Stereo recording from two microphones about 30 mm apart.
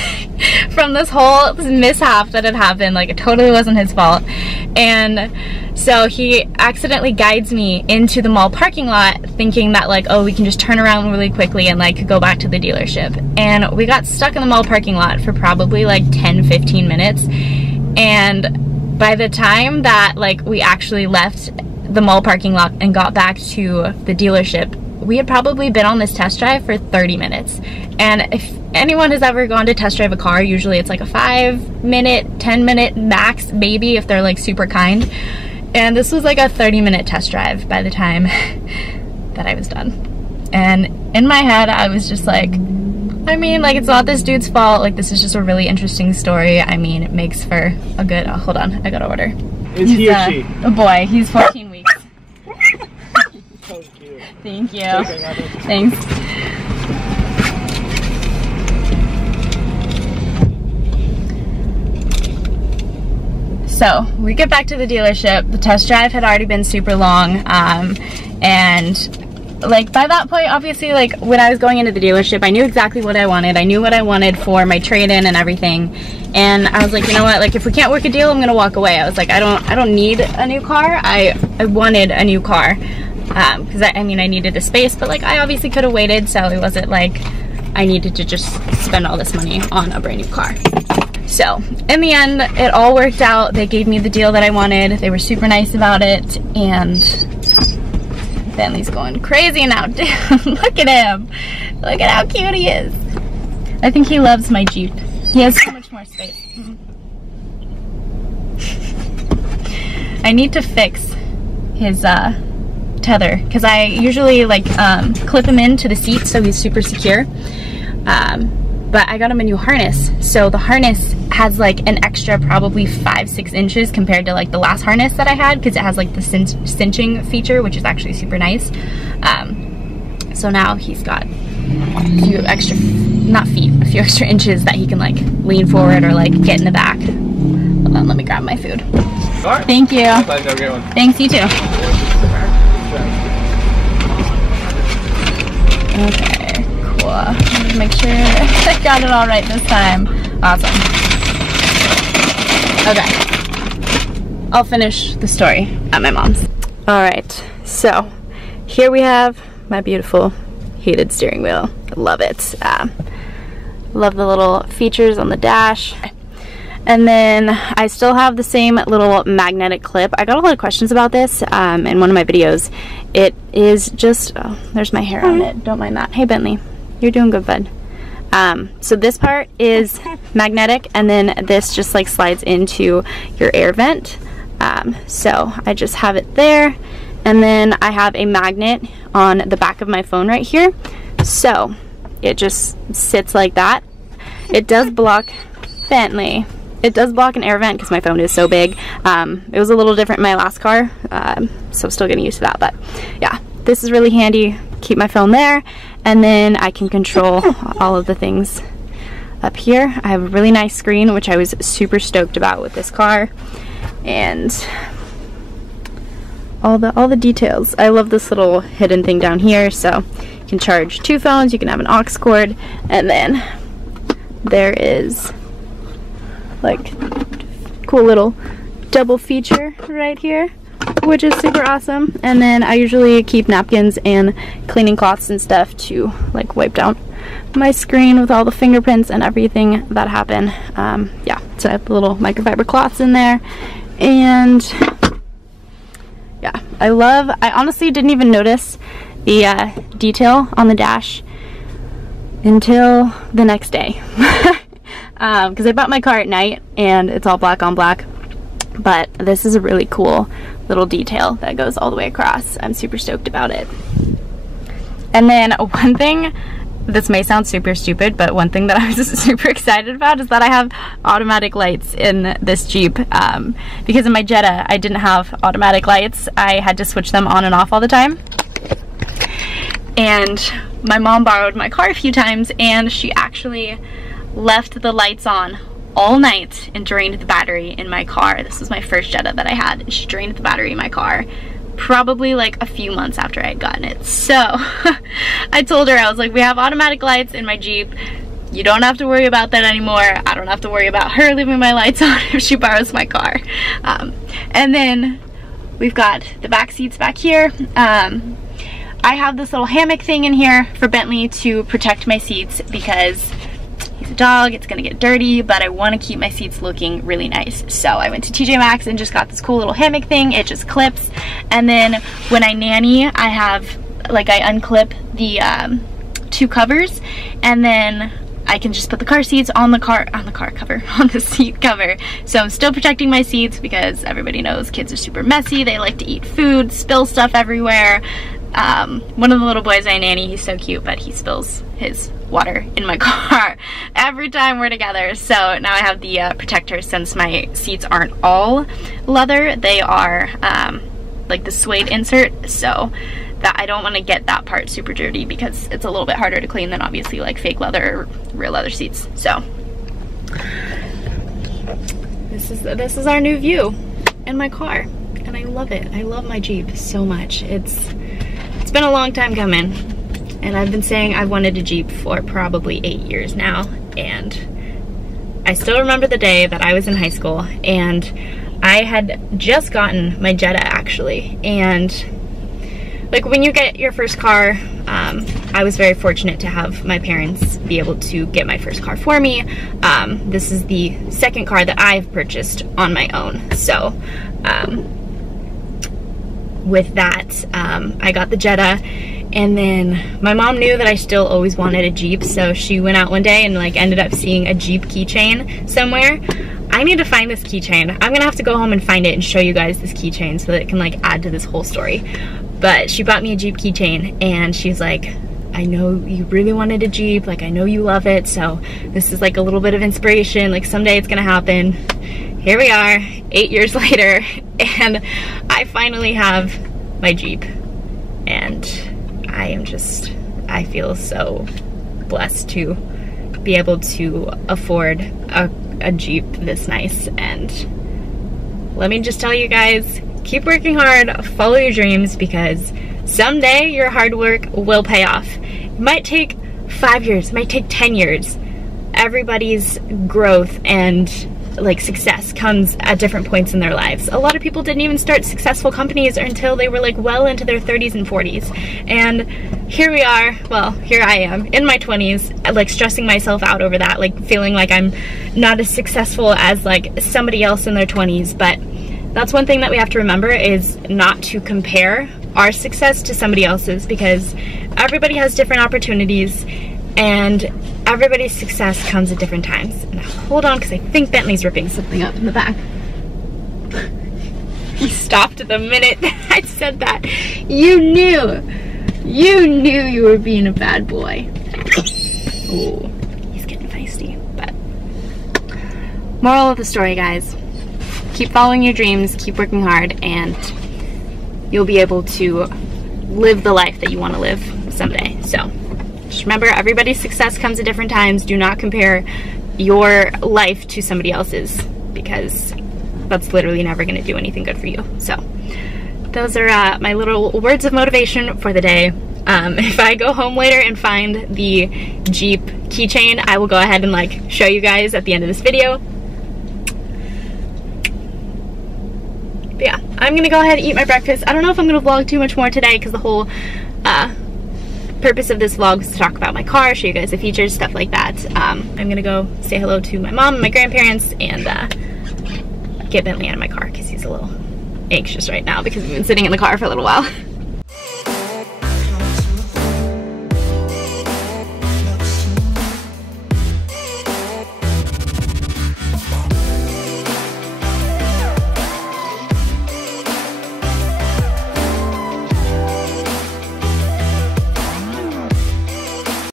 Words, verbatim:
from this whole mishap that had happened. Like, it totally wasn't his fault. And so he accidentally guides me into the mall parking lot thinking that like, oh, we can just turn around really quickly and like go back to the dealership. And we got stuck in the mall parking lot for probably like ten fifteen minutes. And by the time that like we actually left the mall parking lot and got back to the dealership, we had probably been on this test drive for thirty minutes. And if anyone has ever gone to test drive a car, usually it's like a five minute, ten minute max, maybe, if they're like super kind. And this was like a thirty minute test drive by the time that I was done. And in my head, I was just like, I mean, like, it's not this dude's fault. Like, this is just a really interesting story. I mean, it makes for a good, oh, hold on, I gotta order. Is he or she? A boy, he's fourteen weeks. So cute. Thank you. Okay, thanks. So we get back to the dealership. The test drive had already been super long, um, and like by that point, obviously, like when I was going into the dealership, I knew exactly what I wanted. I knew what I wanted for my trade-in and everything. And I was like, you know what? Like, if we can't work a deal, I'm gonna walk away. I was like, I don't, I don't need a new car. I, I wanted a new car because um, I, I mean, I needed the space, but like I obviously could have waited. So it wasn't like I needed to just spend all this money on a brand new car. So in the end, it all worked out. They gave me the deal that I wanted. They were super nice about it, and Bentley's going crazy now. Look at him. Look at how cute he is. I think he loves my Jeep. He has so much more space. I need to fix his uh, tether because I usually like um, clip him into the seat so he's super secure. Um, but I got him a new harness. So the harness has like an extra probably five, six inches compared to like the last harness that I had because it has like the cinch cinching feature, which is actually super nice. Um, so now he's got a few extra, not feet, a few extra inches that he can like lean forward or like get in the back. Hold on, let me grab my food. All right. Thank you. Have a great one. Thanks, you too. Okay, cool. Make sure I got it all right this time. Awesome. Okay, I'll finish the story at my mom's. All right, so here we have my beautiful heated steering wheel. I love it. Um, love the little features on the dash. And then I still have the same little magnetic clip. I got a lot of questions about this um, in one of my videos. It is just, oh, there's my hair on it. Don't mind that. Hey, Bentley. You're doing good, bud. Um, so this part is magnetic, and then this just like slides into your air vent. Um, so I just have it there, and then I have a magnet on the back of my phone right here. So it just sits like that. It does block, Bentley. It does block an air vent because my phone is so big. Um, it was a little different in my last car, um, so I'm still getting used to that. But yeah, this is really handy. Keep my phone there, and then I can control all of the things up here. I have a really nice screen, which I was super stoked about with this car, and all the all the details. I love this little hidden thing down here, so you can charge two phones, you can have an aux cord, and then there is like cool little double feature right here, which is super awesome. And then I usually keep napkins and cleaning cloths and stuff to like wipe down my screen with all the fingerprints and everything that happen. Um, yeah, so I have the little microfiber cloths in there. And yeah, I love, I honestly didn't even notice the uh, detail on the dash until the next day. Um, because I bought my car at night and it's all black on black. But this is a really cool little detail that goes all the way across. I'm super stoked about it. And then one thing, this may sound super stupid, but one thing that I was super excited about is that I have automatic lights in this Jeep. Um, because in my Jetta, I didn't have automatic lights. I had to switch them on and off all the time. And my mom borrowed my car a few times, and she actually left the lights on all night and drained the battery in my car. This was my first Jetta that I had, and she drained the battery in my car probably like a few months after I had gotten it. So I told her, I was like, we have automatic lights in my Jeep. You don't have to worry about that anymore. I don't have to worry about her leaving my lights on if she borrows my car. Um, and then we've got the back seats back here. Um, I have this little hammock thing in here for Bentley to protect my seats because he's a dog, it's gonna get dirty, but I wanna keep my seats looking really nice. So I went to T J Maxx and just got this cool little hammock thing. It just clips. And then when I nanny, I have, like I unclip the um, two covers, and then I can just put the car seats on the car, on the car cover, on the seat cover. So I'm still protecting my seats because everybody knows kids are super messy. They like to eat food, spill stuff everywhere. Um, one of the little boys I nanny, he's so cute, but he spills his water in my car every time we're together. So now I have the uh, protector, since my seats aren't all leather. They are um, like the suede insert, so that I don't want to get that part super dirty because it's a little bit harder to clean than obviously like fake leather or real leather seats. So this is this is our new view in my car, and I love it. I love my Jeep so much. It's it's been a long time coming, and I've been saying I've wanted a Jeep for probably eight years now, and I still remember the day that I was in high school and I had just gotten my Jetta actually. And like when you get your first car, um, I was very fortunate to have my parents be able to get my first car for me. Um, this is the second car that I've purchased on my own. So um, with that, um, I got the Jetta, and then my mom knew that I still always wanted a Jeep, so she went out one day and like ended up seeing a Jeep keychain somewhere. I need to find this keychain. I'm gonna have to go home and find it and show you guys this keychain so that it can like add to this whole story. But she bought me a Jeep keychain, and she's like, I know you really wanted a Jeep, like I know you love it, so this is like a little bit of inspiration, like someday it's gonna happen. Here we are, eight years later, and I finally have my Jeep, and I am just, I feel so blessed to be able to afford a, a Jeep this nice. And let me just tell you guys, keep working hard, follow your dreams, because someday your hard work will pay off. It might take five years, it might take ten years. Everybody's growth and like success comes at different points in their lives. A lot of people didn't even start successful companies until they were like well into their thirties and forties. And here we are, well, here I am in my twenties, like stressing myself out over that, like feeling like I'm not as successful as like somebody else in their twenties. But that's one thing that we have to remember, is not to compare our success to somebody else's, because everybody has different opportunities and everybody's success comes at different times. And hold on, because I think Bentley's ripping something up in the back. He stopped the minute I said that. You knew. You knew you were being a bad boy. Oh, he's getting feisty. But moral of the story, guys, keep following your dreams, keep working hard, and you'll be able to live the life that you want to live someday. So just remember, everybody's success comes at different times. Do not compare your life to somebody else's, because that's literally never going to do anything good for you. So those are uh, my little words of motivation for the day. Um, if I go home later and find the Jeep keychain, I will go ahead and like show you guys at the end of this video. But yeah, I'm gonna go ahead and eat my breakfast. I don't know if I'm gonna vlog too much more today, because the whole uh, purpose of this vlog is to talk about my car, show you guys the features, stuff like that. Um, I'm gonna go say hello to my mom and my grandparents, and uh, get Bentley out of my car because he's a little anxious right now because we've been sitting in the car for a little while.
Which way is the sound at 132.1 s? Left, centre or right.
Centre.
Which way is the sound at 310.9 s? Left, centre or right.
Right.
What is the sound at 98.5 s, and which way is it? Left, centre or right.
Speech, right.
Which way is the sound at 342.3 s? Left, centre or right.
Centre.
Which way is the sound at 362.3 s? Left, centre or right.
Centre.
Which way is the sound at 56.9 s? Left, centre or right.
Right.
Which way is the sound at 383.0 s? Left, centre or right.
Centre.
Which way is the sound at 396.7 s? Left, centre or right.
Centre.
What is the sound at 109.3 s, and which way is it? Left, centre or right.
Power windows, right.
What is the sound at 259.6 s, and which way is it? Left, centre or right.
Speech, centre.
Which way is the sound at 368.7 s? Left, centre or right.
Centre.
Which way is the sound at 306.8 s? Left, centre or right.
Right.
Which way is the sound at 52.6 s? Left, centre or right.
Centre.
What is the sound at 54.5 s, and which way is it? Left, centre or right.
Speech, right.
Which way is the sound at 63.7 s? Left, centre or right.
Centre.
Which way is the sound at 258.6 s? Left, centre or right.
Centre.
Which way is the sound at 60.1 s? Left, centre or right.
Right.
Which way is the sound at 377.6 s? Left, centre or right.
Centre.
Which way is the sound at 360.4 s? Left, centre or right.
Centre.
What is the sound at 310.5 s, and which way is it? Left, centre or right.
A woman's voice, centre.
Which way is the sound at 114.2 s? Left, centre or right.
Centre.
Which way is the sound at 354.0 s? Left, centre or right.
Centre.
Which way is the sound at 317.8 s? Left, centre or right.
Right.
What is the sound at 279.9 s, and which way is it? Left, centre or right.
Speech, centre.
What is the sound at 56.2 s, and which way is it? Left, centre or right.
Vehicle, right.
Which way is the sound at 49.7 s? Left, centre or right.
Right.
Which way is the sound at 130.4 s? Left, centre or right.
Centre.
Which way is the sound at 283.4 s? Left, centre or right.
Centre.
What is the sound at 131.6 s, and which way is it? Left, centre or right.
Car, centre.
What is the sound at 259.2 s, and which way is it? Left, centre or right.
A woman's voice, centre.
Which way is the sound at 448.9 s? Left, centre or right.
Centre.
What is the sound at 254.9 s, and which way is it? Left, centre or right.
A woman's voice, left.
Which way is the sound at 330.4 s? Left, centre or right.
Centre.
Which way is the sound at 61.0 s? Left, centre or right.
Right.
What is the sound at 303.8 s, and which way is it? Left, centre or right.
A woman's voice, centre.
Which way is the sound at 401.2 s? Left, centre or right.
Centre.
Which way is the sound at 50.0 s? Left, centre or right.
Centre.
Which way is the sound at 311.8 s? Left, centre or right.
Centre.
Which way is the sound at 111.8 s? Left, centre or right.
Centre.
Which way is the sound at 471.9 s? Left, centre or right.
Centre.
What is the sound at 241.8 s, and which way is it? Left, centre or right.
Speech, centre.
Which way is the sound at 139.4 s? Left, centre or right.
Right.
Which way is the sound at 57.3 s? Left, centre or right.
Centre.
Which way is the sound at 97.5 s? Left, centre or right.
Right.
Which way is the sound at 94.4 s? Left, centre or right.
Centre.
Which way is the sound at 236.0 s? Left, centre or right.
Centre.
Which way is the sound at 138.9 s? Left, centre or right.
Right.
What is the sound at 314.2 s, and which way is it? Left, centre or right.
A woman's voice, centre.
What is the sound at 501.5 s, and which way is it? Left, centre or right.
A woman's voice, centre.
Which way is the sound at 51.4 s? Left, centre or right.
Centre.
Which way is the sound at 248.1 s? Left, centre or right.
Centre.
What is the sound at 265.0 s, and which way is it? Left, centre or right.
Speech, centre.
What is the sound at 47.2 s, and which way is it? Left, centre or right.
Speech, centre.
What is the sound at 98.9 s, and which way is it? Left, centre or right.
Speech, centre.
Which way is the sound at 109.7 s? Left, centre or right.
Centre.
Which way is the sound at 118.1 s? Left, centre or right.
Centre.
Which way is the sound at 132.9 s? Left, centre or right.
Centre.